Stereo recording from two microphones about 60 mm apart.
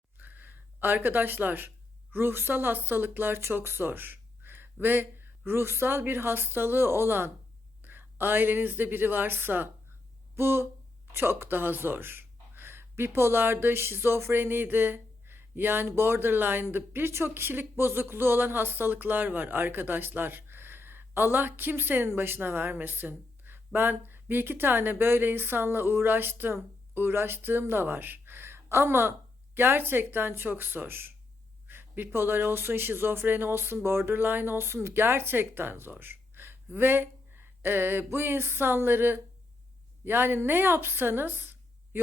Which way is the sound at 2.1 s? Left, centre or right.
Right.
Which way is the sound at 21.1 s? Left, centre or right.
Right.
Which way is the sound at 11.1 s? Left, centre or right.
Right.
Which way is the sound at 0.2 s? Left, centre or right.
Right.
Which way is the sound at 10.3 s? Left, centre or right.
Right.